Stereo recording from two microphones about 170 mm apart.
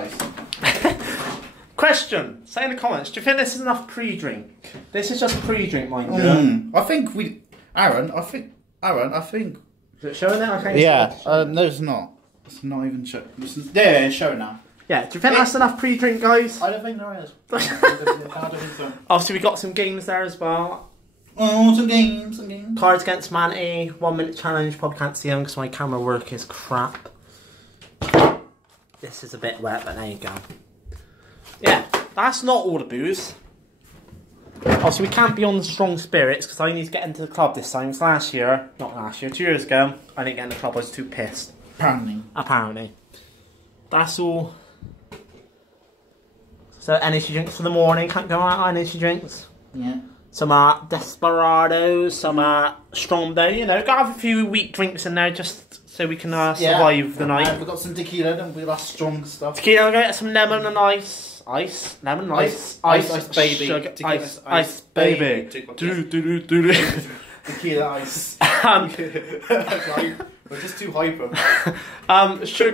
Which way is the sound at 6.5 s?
55° right (ahead or behind).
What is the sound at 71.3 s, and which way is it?
Speech, 5° right (ahead or behind).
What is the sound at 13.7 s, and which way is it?
Speech, 45° right (ahead or behind).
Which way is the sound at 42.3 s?
15° left (ahead or behind).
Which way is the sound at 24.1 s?
20° right (ahead or behind).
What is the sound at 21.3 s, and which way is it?
Speech, 45° right (ahead or behind).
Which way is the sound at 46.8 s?
15° left (ahead or behind).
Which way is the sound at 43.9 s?
45° left (ahead or behind).